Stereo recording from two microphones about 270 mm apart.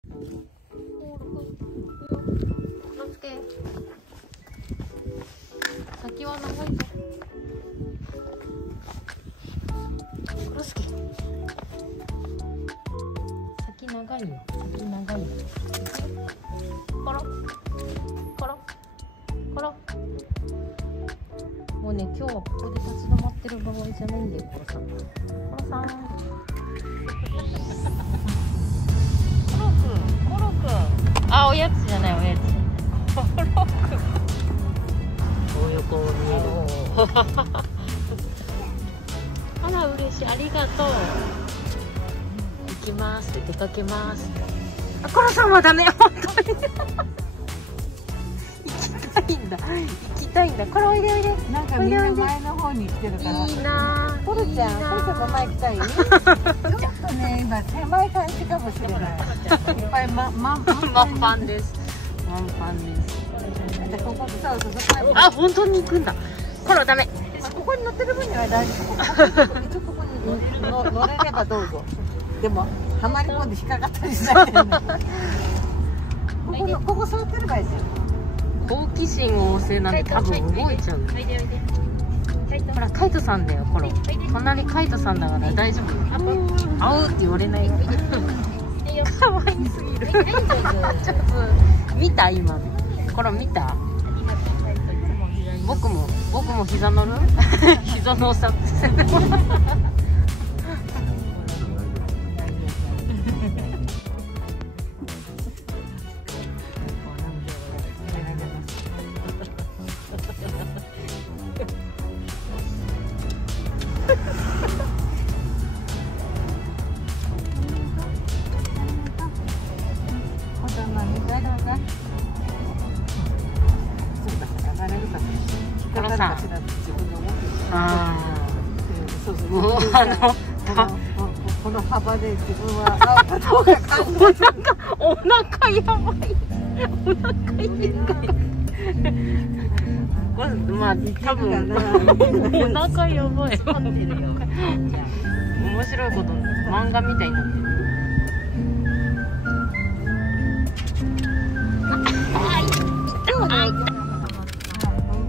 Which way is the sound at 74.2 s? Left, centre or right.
Centre.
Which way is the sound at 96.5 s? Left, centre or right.
Centre.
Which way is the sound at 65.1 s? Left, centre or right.
Centre.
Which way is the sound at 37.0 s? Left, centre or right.
Left.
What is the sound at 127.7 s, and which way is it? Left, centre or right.
Music, centre.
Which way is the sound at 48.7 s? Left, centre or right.
Centre.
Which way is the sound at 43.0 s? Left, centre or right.
Centre.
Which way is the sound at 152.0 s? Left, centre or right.
Centre.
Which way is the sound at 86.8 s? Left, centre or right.
Centre.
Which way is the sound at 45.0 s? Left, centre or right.
Centre.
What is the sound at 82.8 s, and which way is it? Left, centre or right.
A woman's voice, centre.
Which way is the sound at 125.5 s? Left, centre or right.
Centre.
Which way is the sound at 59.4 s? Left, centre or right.
Centre.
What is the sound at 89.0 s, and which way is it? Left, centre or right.
Music, centre.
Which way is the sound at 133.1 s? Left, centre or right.
Centre.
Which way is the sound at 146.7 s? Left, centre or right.
Centre.